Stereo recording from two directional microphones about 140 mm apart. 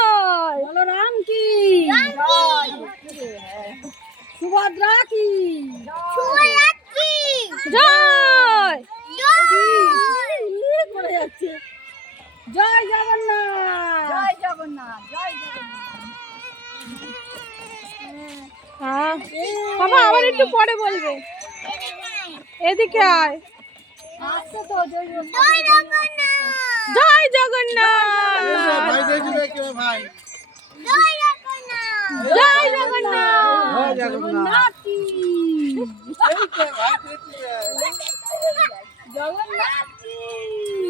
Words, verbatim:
বলো রাম কি সুভদ্রা কি জয় করে যাচ্ছে জয় জগন্নাথ জয় জগন্নাথ জয় জগন্নাথ বাবা আবার একটু পরে বলবে এদিকে আয় জয় জগন্নাথ জয় জগন্নাথ জগন্নাথ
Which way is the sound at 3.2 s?
15° right (ahead or behind).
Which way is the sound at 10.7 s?
40° left (ahead or behind).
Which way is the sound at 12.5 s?
40° left (ahead or behind).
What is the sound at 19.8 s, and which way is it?
Speech, 10° left (ahead or behind).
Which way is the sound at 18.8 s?
5° left (ahead or behind).